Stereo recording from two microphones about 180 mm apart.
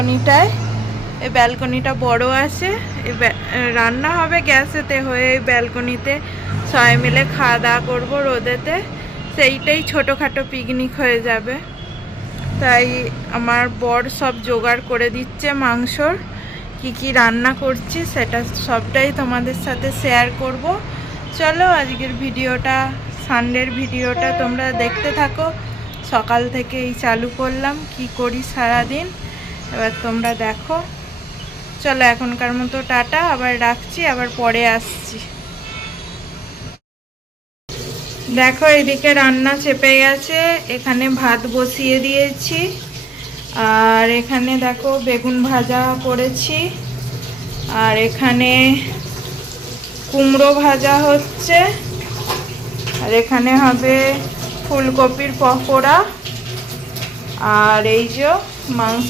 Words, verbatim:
ব্যালকনিটায় এই ব্যালকনিটা বড় আছে, এই রান্না হবে গ্যাসেতে হয়ে এই ব্যালকনিতে সবাই মিলে খাওয়া দাওয়া করবো রোদেতে, সেইটাই ছোটোখাটো পিকনিক হয়ে যাবে। তাই আমার বর সব জোগাড় করে দিচ্ছে মাংসর, কি কি রান্না করছি সেটা সবটাই তোমাদের সাথে শেয়ার করব। চলো আজকের ভিডিওটা, সানডের ভিডিওটা তোমরা দেখতে থাকো। সকাল থেকে এই চালু করলাম কি করি সারাদিন, এবার তোমরা দেখো। চলো এখনকার মতো টাটা, আবার রাখছি, আবার পরে আসছি। দেখো এদিকে রান্না চেপে গেছে, এখানে ভাত বসিয়ে দিয়েছি, আর এখানে দেখো বেগুন ভাজা করেছি, আর এখানে কুমড়ো ভাজা হচ্ছে, আর এখানে হবে ফুলকপির পকোড়া, আর এই যে মাংস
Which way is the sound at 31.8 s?
Centre (ahead or behind).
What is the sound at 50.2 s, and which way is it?
Speech, centre (ahead or behind).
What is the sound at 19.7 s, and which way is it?
Speech, centre (ahead or behind).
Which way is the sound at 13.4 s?
10° left (ahead or behind).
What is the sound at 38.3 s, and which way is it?
Speech, 5° right (ahead or behind).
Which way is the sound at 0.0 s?
20° right (ahead or behind).